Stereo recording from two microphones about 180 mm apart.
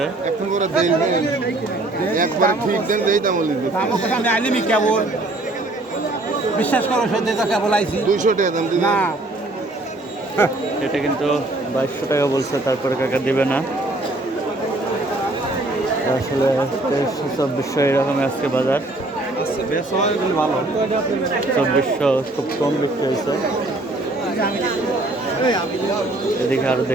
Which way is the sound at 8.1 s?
45° right (ahead or behind).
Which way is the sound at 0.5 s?
45° right (ahead or behind).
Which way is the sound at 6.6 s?
10° left (ahead or behind).